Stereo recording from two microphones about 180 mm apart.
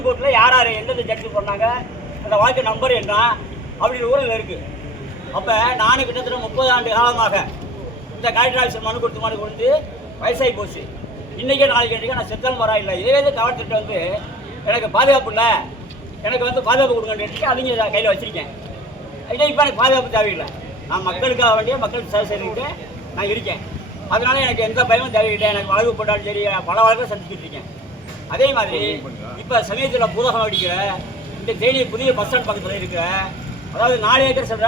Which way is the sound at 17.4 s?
25° left (ahead or behind).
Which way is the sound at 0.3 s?
10° left (ahead or behind).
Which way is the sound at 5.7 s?
15° left (ahead or behind).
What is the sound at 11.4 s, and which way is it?
A man's voice, 30° left (ahead or behind).